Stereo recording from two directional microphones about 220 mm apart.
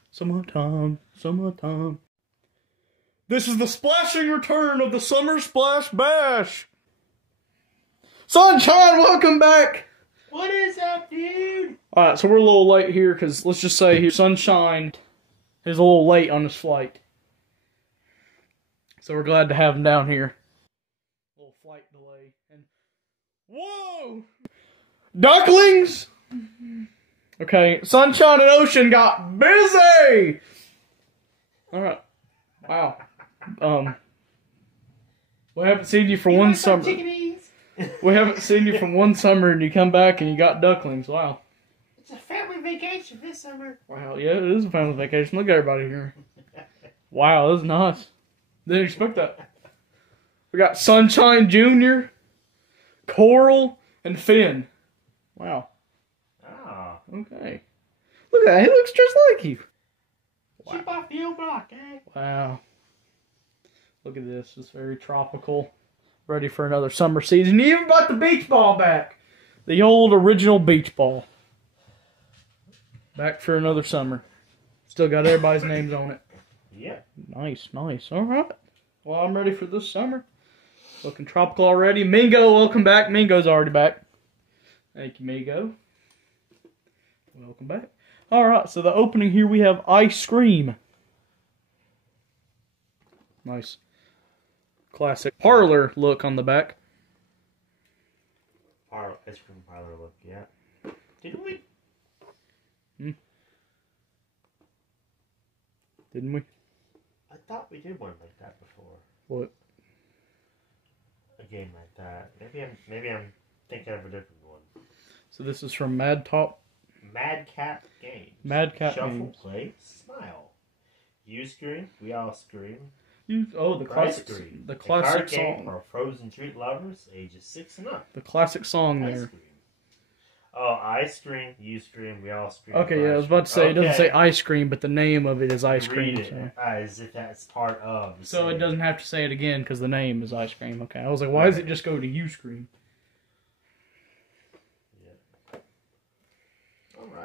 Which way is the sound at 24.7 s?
25° right (ahead or behind).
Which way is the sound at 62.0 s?
55° right (ahead or behind).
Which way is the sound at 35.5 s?
55° right (ahead or behind).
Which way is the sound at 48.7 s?
55° right (ahead or behind).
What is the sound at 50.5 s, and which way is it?
Speech, 45° right (ahead or behind).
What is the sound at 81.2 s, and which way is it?
Speech, 55° right (ahead or behind).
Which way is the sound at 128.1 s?
45° right (ahead or behind).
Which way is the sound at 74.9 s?
45° right (ahead or behind).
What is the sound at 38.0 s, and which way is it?
Speech, 55° right (ahead or behind).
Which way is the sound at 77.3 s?
30° right (ahead or behind).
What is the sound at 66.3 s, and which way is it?
Speech, 15° right (ahead or behind).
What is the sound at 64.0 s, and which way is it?
Speech, 50° right (ahead or behind).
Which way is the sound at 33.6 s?
40° right (ahead or behind).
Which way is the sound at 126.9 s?
30° left (ahead or behind).